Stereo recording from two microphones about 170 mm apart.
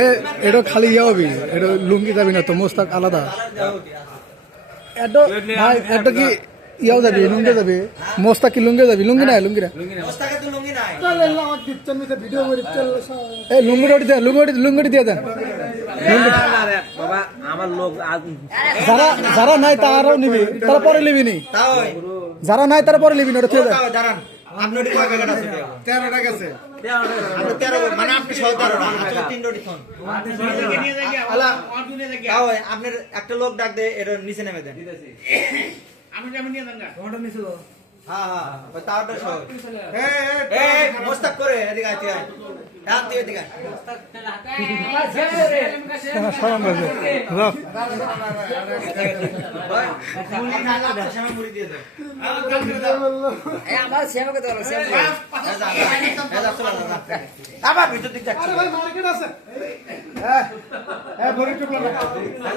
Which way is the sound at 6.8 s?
55° right (ahead or behind).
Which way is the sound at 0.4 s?
45° right (ahead or behind).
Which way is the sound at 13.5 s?
30° right (ahead or behind).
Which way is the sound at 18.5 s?
40° right (ahead or behind).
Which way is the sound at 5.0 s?
60° right (ahead or behind).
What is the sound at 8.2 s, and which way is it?
A man's voice, 25° right (ahead or behind).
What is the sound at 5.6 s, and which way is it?
A man's voice, 50° right (ahead or behind).